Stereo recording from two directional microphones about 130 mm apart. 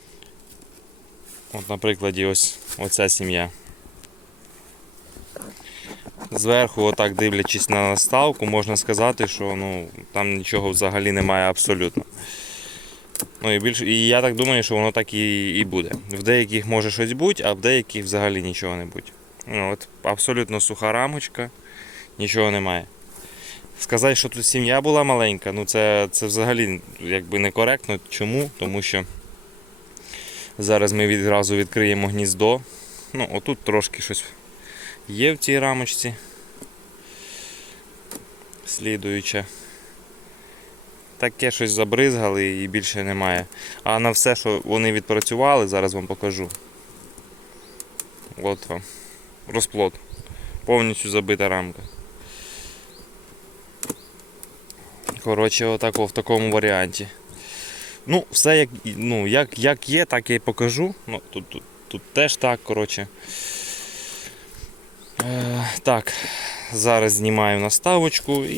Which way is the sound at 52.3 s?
40° right (ahead or behind).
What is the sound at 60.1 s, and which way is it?
Speech, 15° right (ahead or behind).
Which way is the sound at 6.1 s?
30° right (ahead or behind).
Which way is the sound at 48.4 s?
30° right (ahead or behind).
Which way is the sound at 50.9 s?
40° right (ahead or behind).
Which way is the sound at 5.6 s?
40° right (ahead or behind).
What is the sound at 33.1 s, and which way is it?
Speech, 25° right (ahead or behind).